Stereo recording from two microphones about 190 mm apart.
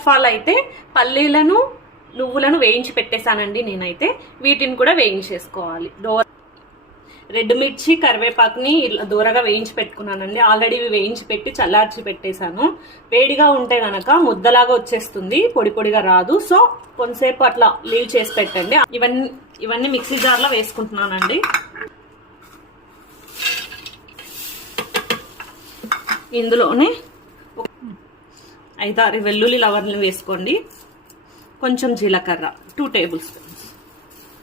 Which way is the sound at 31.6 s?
35° left (ahead or behind).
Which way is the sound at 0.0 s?
15° left (ahead or behind).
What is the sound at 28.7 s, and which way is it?
Speech, 30° left (ahead or behind).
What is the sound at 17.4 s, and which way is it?
A woman's voice, 15° left (ahead or behind).